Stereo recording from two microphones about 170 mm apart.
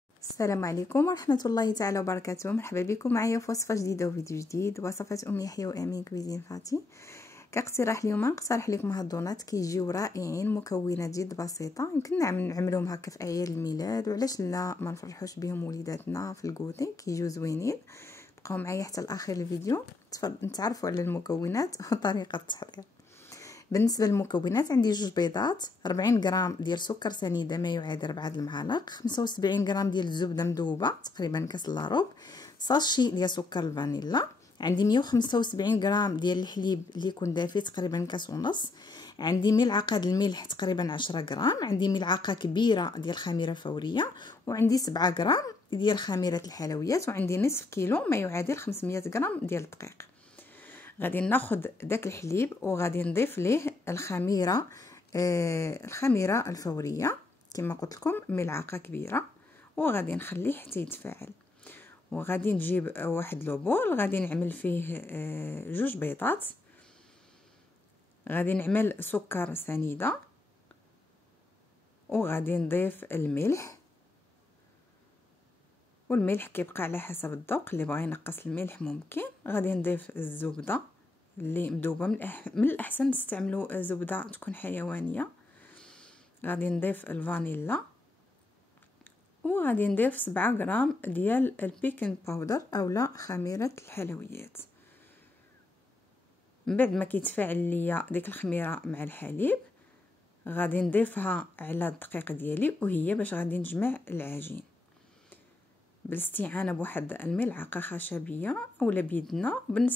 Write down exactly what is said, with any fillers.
السلام عليكم ورحمه الله تعالى وبركاته. مرحبا بكم معايا في وصفه جديده وفيديو جديد. وصفه ام يحيى وامين كويزين فاتي. كاقتراح اليوم نقترح لكم هاد الدونات كيجيو رائعين، مكونات جد بسيطه، يمكن نعملوهم هكا في اعياد الميلاد، وعلاش لا ما نفرحوش بهم وليداتنا في الكوتي، كيجيو زوينين. بقاو معايا حتى لاخر الفيديو نتعرفوا على المكونات وطريقه التحضير. بالنسبه للمكونات عندي جوج بيضات، أربعين غرام ديال سكر سنيده ما يعادل أربعة المعالق، خمسة وسبعين غرام ديال الزبده مذوبه تقريبا كاس الا ربع، ساشي ديال سكر الفانيلا، عندي مية وخمسة وسبعين غرام ديال الحليب اللي يكون دافي تقريبا كاس ونص، عندي ملعقه د الملح تقريبا عشرة غرام، عندي ملعقه كبيره ديال خميره فوريه، وعندي سبعة غرام ديال خميره الحلويات، وعندي نصف كيلو ما يعادل خمسمية غرام ديال الدقيق. غادي ناخذ داك الحليب وغادي نضيف ليه الخميره آه الخميره الفوريه كما قلت لكم ملعقه كبيره، وغادي نخليه حتى يتفاعل. وغادي نجيب واحد لوبول غادي نعمل فيه آه جوج بيضات، غادي نعمل سكر سنيده، وغادي نضيف الملح، والملح كيبقى على حسب الذوق، اللي بغى ينقص الملح ممكن. غادي نضيف الزبده اللي مذوبه، من الاحسن نستعملوا زبده تكون حيوانيه. غادي نضيف الفانيلا، وغادي نضيف سبعة غرام ديال البيكين باودر اولا خميره الحلويات. من بعد ما كيتفاعل ليا ديك الخميره مع الحليب غادي نضيفها على الدقيق ديالي، وهي باش غادي نجمع العجين بالاستعانه بواحد الملعقه خشبيه اولا بيدنا. بالنسبه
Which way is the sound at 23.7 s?
20° left (ahead or behind).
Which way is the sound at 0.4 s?
20° left (ahead or behind).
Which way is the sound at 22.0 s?
25° left (ahead or behind).